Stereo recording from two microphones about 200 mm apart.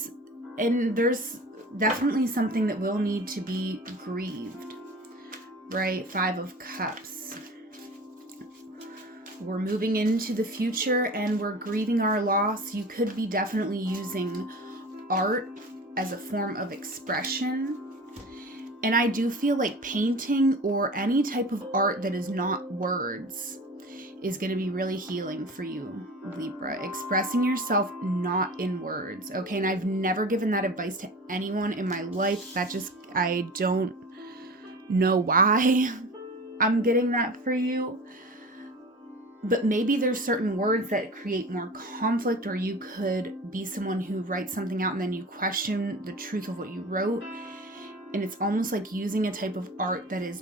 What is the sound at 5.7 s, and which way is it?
Speech, 45° right (ahead or behind).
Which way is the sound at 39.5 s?
40° right (ahead or behind).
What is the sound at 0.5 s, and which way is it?
Speech, 40° right (ahead or behind).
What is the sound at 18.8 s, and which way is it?
Speech, 45° right (ahead or behind).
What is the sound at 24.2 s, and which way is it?
Speech, 45° right (ahead or behind).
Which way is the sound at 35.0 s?
50° right (ahead or behind).